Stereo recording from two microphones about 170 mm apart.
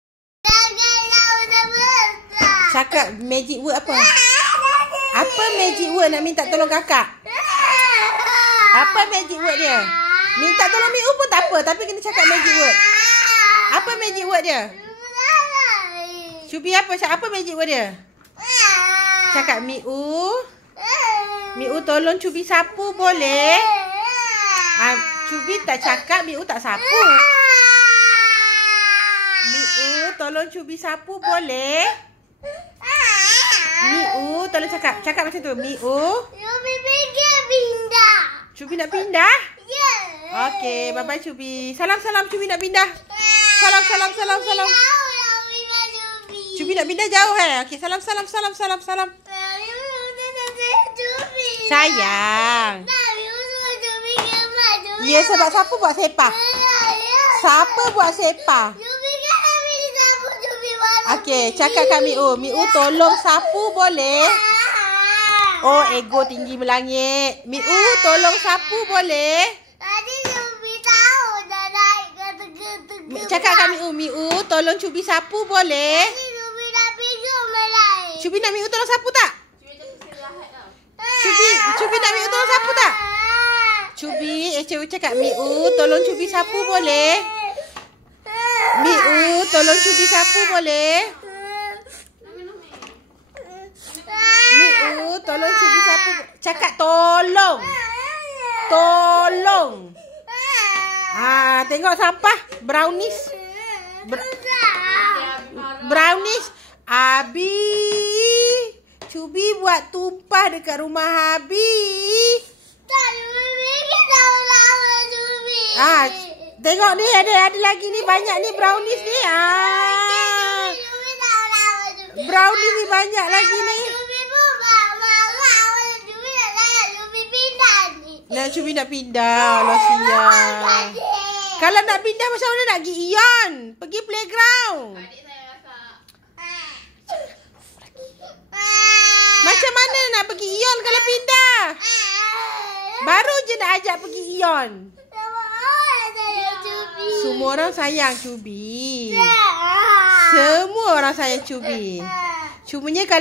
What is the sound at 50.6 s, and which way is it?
Child singing, 20° right (ahead or behind).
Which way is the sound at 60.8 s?
25° right (ahead or behind).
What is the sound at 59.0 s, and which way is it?
Child singing, 60° right (ahead or behind).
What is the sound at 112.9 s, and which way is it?
Child singing, 25° right (ahead or behind).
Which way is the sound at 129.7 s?
15° right (ahead or behind).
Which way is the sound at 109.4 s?
10° left (ahead or behind).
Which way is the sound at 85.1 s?
20° right (ahead or behind).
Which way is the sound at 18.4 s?
20° right (ahead or behind).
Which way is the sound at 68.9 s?
Centre (ahead or behind).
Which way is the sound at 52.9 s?
30° right (ahead or behind).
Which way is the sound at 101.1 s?
20° left (ahead or behind).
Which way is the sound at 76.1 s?
20° right (ahead or behind).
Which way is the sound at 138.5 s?
20° right (ahead or behind).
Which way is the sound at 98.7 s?
10° left (ahead or behind).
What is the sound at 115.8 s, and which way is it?
A woman's voice, 15° left (ahead or behind).